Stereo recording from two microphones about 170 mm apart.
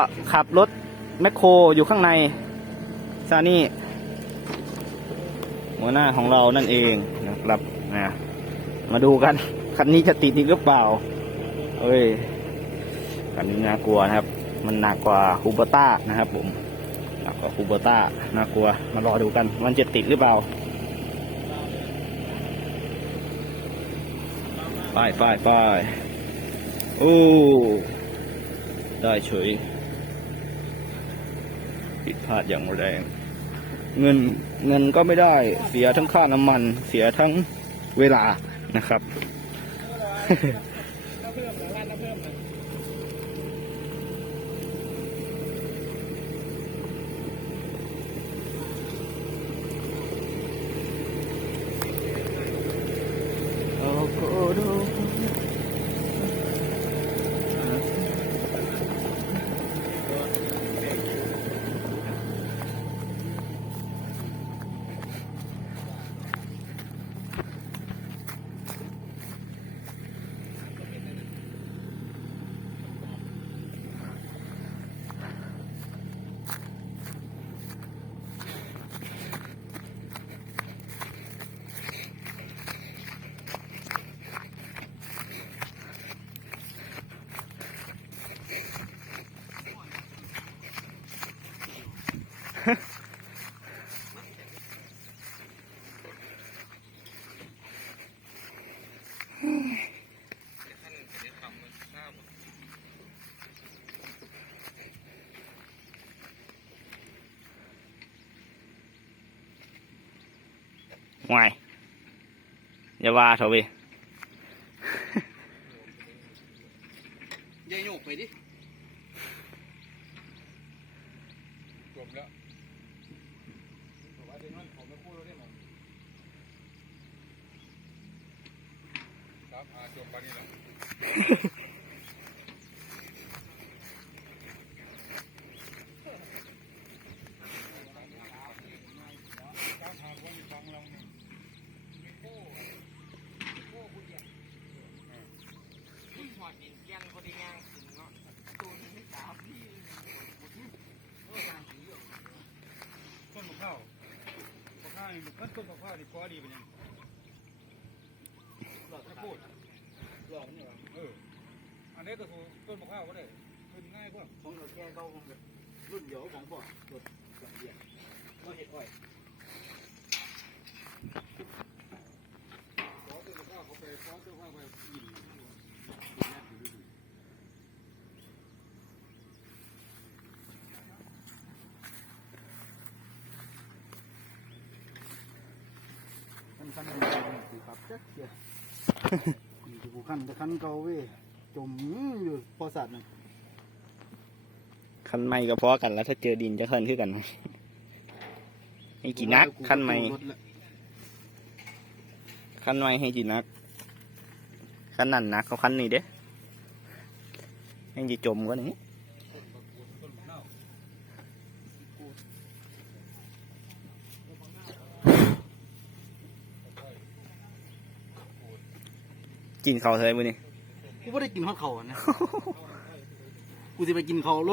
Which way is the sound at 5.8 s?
35° right (ahead or behind).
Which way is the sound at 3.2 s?
40° right (ahead or behind).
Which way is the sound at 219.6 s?
15° right (ahead or behind).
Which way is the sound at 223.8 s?
Centre (ahead or behind).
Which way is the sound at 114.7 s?
15° right (ahead or behind).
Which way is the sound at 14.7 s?
25° right (ahead or behind).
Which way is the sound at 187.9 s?
20° right (ahead or behind).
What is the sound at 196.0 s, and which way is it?
Speech, 40° right (ahead or behind).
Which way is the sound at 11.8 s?
20° right (ahead or behind).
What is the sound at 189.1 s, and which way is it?
Speech, 25° right (ahead or behind).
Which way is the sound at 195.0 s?
20° right (ahead or behind).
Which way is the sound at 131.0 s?
40° right (ahead or behind).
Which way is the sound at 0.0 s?
25° right (ahead or behind).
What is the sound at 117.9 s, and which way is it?
Speech, 60° right (ahead or behind).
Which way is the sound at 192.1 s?
20° right (ahead or behind).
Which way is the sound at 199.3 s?
30° right (ahead or behind).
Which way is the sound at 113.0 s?
35° right (ahead or behind).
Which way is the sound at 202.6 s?
30° right (ahead or behind).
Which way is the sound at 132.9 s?
90° right.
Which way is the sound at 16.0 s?
40° right (ahead or behind).